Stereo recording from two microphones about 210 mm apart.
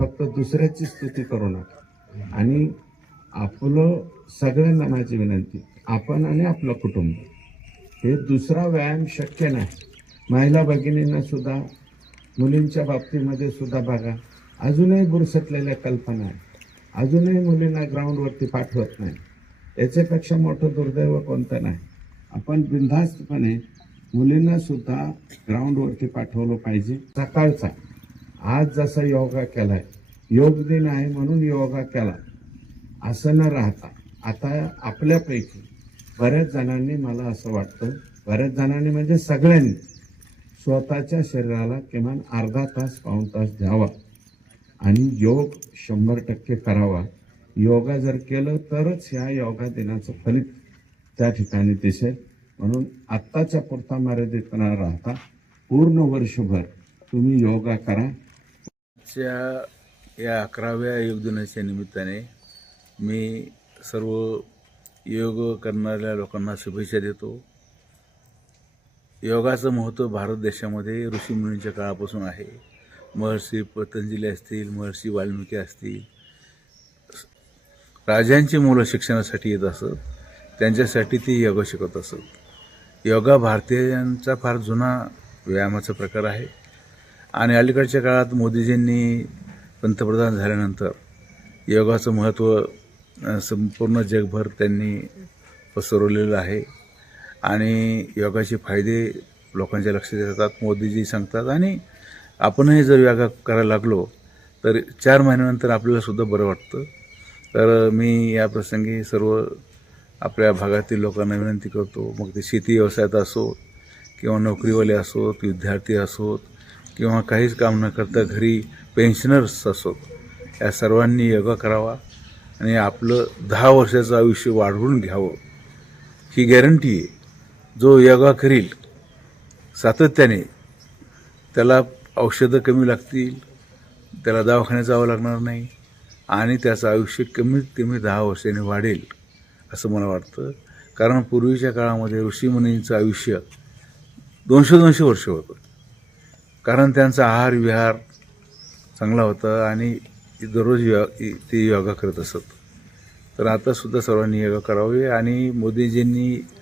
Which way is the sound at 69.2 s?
10° right (ahead or behind).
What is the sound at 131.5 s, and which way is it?
A man's voice, centre (ahead or behind).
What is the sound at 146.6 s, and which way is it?
Speech, 5° right (ahead or behind).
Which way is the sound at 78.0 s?
5° right (ahead or behind).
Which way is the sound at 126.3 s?
5° right (ahead or behind).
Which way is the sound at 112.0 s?
5° right (ahead or behind).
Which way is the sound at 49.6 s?
30° right (ahead or behind).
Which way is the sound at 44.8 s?
45° right (ahead or behind).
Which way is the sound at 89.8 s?
Centre (ahead or behind).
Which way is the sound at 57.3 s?
40° right (ahead or behind).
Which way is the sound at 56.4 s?
10° right (ahead or behind).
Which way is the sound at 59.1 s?
5° right (ahead or behind).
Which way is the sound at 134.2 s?
Centre (ahead or behind).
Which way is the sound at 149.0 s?
Centre (ahead or behind).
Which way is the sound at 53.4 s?
35° right (ahead or behind).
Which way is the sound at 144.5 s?
Centre (ahead or behind).